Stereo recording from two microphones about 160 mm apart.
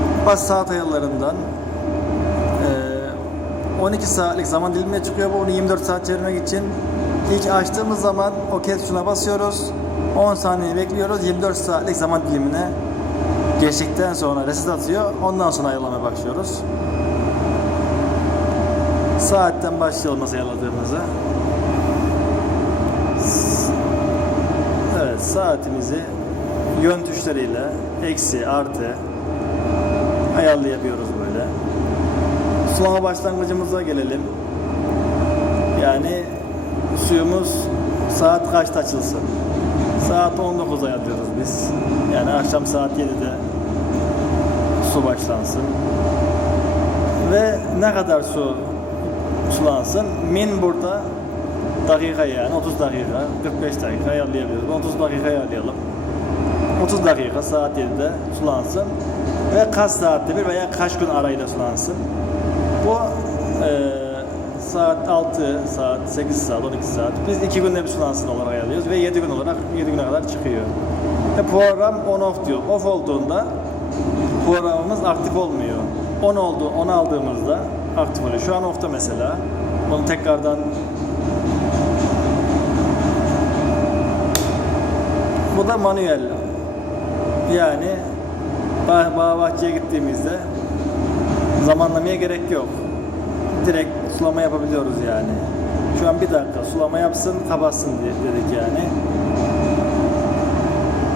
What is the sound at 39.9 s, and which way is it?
Speech, 10° left (ahead or behind).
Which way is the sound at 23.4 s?
10° left (ahead or behind).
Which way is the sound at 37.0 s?
10° left (ahead or behind).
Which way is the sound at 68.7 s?
5° left (ahead or behind).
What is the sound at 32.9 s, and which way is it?
A man's voice, 10° left (ahead or behind).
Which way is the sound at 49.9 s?
10° left (ahead or behind).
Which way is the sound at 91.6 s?
10° left (ahead or behind).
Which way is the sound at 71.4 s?
10° left (ahead or behind).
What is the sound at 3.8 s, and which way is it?
Speech, 20° left (ahead or behind).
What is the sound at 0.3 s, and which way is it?
Speech, 20° left (ahead or behind).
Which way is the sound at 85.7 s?
10° left (ahead or behind).